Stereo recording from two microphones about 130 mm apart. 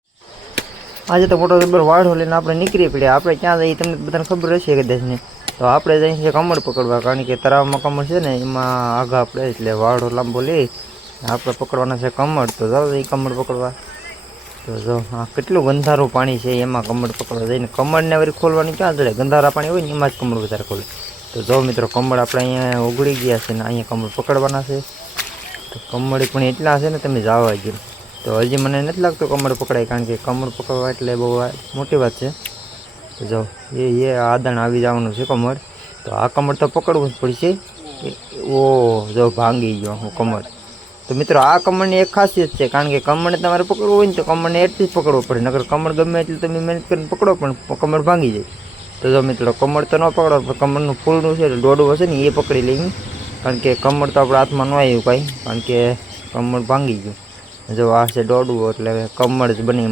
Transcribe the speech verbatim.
આજે તો મોટો જબર વાળો લઈને આપણે નીકળી પડ્યા. આપણે ક્યાં જઈએ તમને બધાને ખબર હશે કદાચ ને. તો આપણે જઈએ છીએ કમળ પકડવા, કારણ કે તળાવમાં કમળ છે ને એમાં આગા આપણે એટલે વાળો લાંબો લઈ આપણે પકડવાના છે કમળ. તો ચાલો એ કમળ પકડવા. તો જો હા કેટલું ગંધારું પાણી છે એમાં કમળ પકડવા જઈને કમળને વળી ખોલવાની ક્યાં જડે, ગંધારા પાણી હોય ને એમાં જ કમળ વધારે ખોલે. તો જો મિત્રો કમળ આપણે અહીંયા ઉગડી ગયા છે ને અહીંયા કમળ પકડવાના છે. તો કમળ પણ એટલા છે ને તમે જવા ગયો. તો હજી મને નથી લાગતું કમળ પકડાય, કારણ કે કમળ પકડવા એટલે બહુ મોટી વાત છે. તો જો એ એ આદણ આવી જવાનું છે કમળ. તો આ કમળ તો પકડવું જ પડશે. ઓ જો ભાંગી ગયો હું કમળ. તો મિત્રો આ કમળની એક ખાસિયત છે, કારણ કે કમળને તમારે પકડવું હોય ને તો કમળને એટલી જ પકડવું પડે, નકર કમળ ગમે એટલે તમે મહેનત કરીને પકડો પણ કમળ ભાંગી જાય. તો જો મિત્રો કમળ તો ન પકડો પણ કમળનું ફૂલનું છે દોડવું હશે ને એ પકડી લઈએ, કારણ કે કમળ તો આપણા હાથમાં ન આવ્યું કાંઈ, કારણ કે કમળ ભાંગી ગયું. જો આ છે દોડવું એટલે કમળ જ બની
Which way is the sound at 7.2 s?
10° right (ahead or behind).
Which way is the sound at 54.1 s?
Centre (ahead or behind).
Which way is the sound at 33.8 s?
5° right (ahead or behind).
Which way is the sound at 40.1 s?
5° right (ahead or behind).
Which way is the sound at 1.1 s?
20° right (ahead or behind).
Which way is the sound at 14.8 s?
5° left (ahead or behind).